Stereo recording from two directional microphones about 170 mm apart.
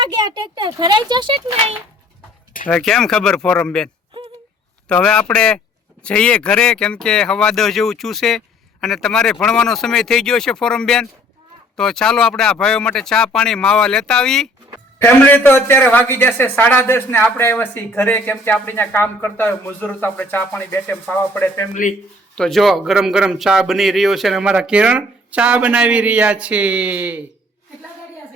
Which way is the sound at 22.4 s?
Centre (ahead or behind).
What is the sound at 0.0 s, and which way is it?
Speech, 25° right (ahead or behind).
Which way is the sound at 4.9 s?
5° left (ahead or behind).